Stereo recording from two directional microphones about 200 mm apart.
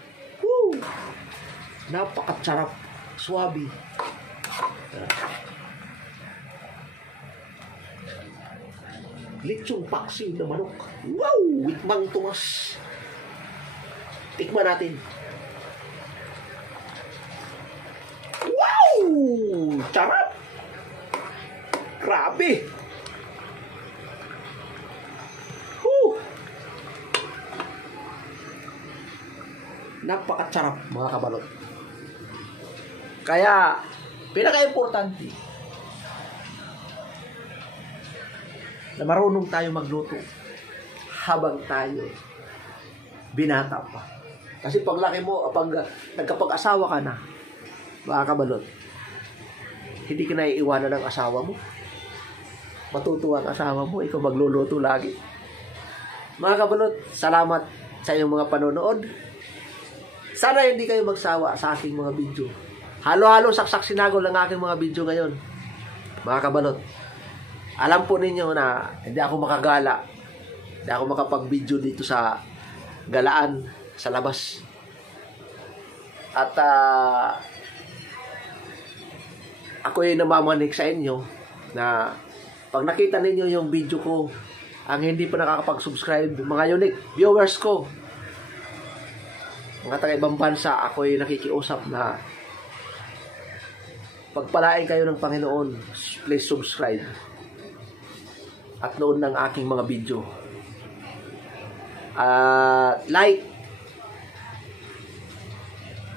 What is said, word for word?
Woo! Napakasarap. Swabe. Lechong paksiw na manok. Wow! With Mang Tomas. Tikman natin. Wow! Sarap! Grabe! Woo! Napakasarap mga kabalot. Kaya, pinaka-importante na marunong tayo magluto habang tayo binata pa. Kasi paglaki mo, pag nagkapag-asawa ka na, mga kabalot, hindi ka na iiwanan ng asawa mo. Matutuwa ang asawa mo, ikaw magluluto lagi. Mga kabalot, salamat sa inyong mga panonood. Sana hindi kayo magsawa sa aking mga video. Halo-halo, saksak sinagol ang aking mga video ngayon. Mga kabalot, alam po ninyo na hindi ako makagala. Hindi ako makapag-video dito sa galaan, sa labas. At uh, ako ay namamanik sa inyo na pag nakita ninyo yung video ko, ang hindi pa nakakapag-subscribe, mga unique viewers ko, mga taga-ibang bansa, ako ay nakikiusap na pagpalain kayo ng Panginoon, please subscribe at noon ng aking mga video. Uh, like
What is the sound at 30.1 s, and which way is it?
Speech, 40° right (ahead or behind).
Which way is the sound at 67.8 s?
10° right (ahead or behind).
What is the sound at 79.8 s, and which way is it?
Speech, 10° right (ahead or behind).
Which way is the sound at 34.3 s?
20° left (ahead or behind).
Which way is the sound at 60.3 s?
10° right (ahead or behind).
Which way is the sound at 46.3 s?
15° right (ahead or behind).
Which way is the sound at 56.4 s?
10° right (ahead or behind).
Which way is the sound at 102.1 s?
10° right (ahead or behind).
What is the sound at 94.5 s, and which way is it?
Speech, 10° right (ahead or behind).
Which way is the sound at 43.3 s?
10° right (ahead or behind).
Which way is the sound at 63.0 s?
10° right (ahead or behind).